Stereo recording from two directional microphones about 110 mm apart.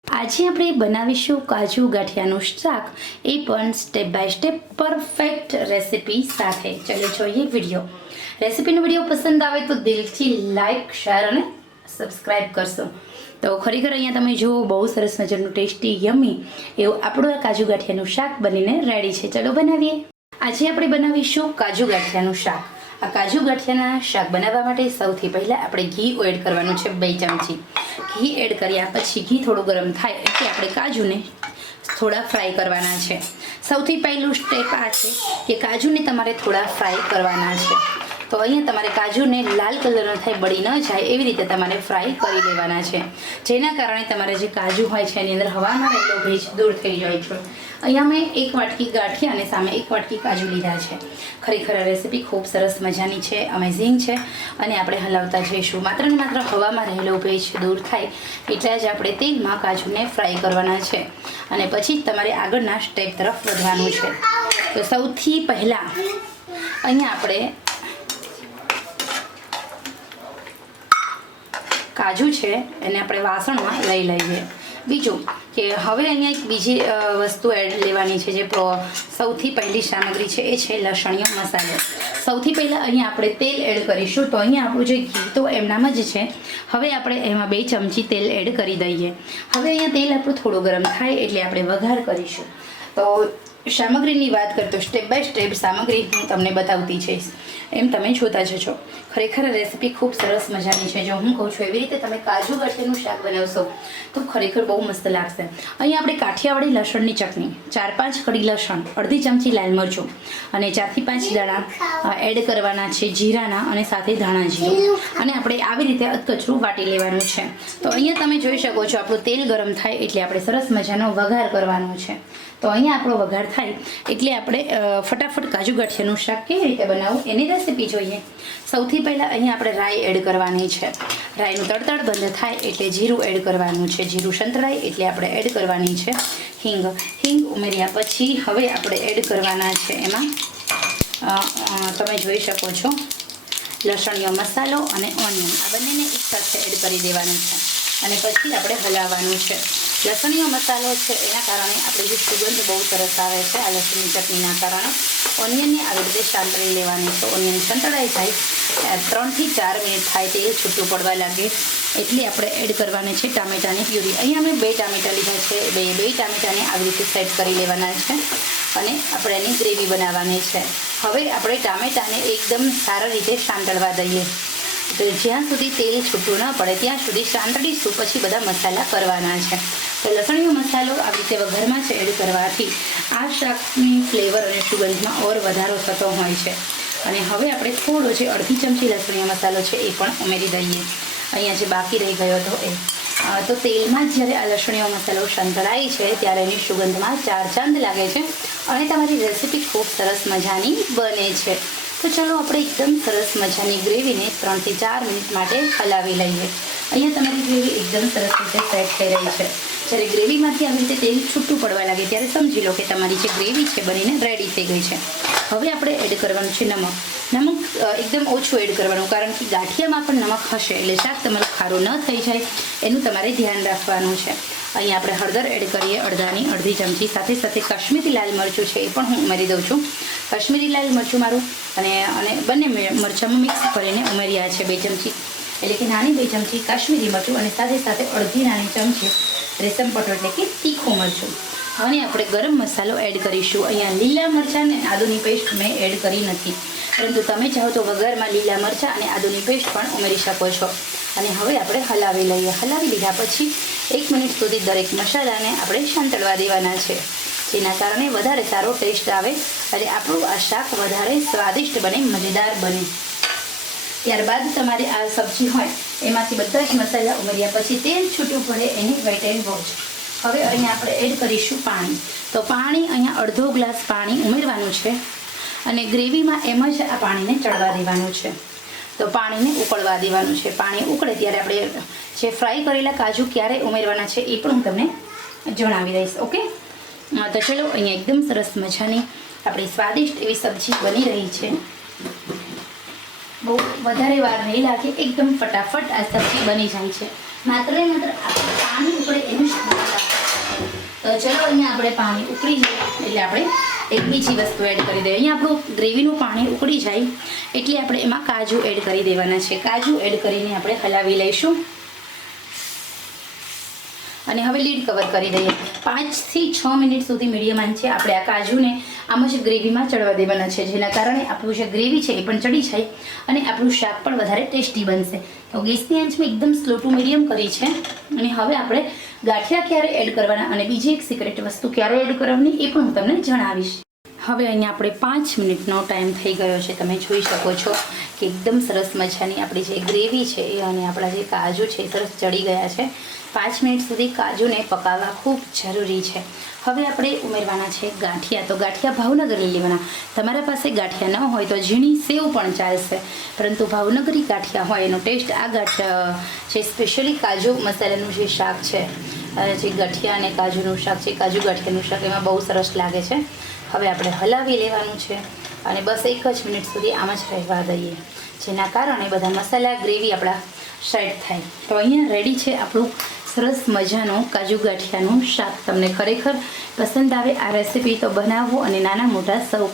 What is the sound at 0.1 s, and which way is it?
Speech, 40° right (ahead or behind).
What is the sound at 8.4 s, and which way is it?
Speech, 50° right (ahead or behind).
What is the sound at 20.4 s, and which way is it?
Speech, 45° right (ahead or behind).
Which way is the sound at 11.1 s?
10° right (ahead or behind).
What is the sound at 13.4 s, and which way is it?
A woman's voice, 45° right (ahead or behind).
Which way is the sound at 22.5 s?
20° right (ahead or behind).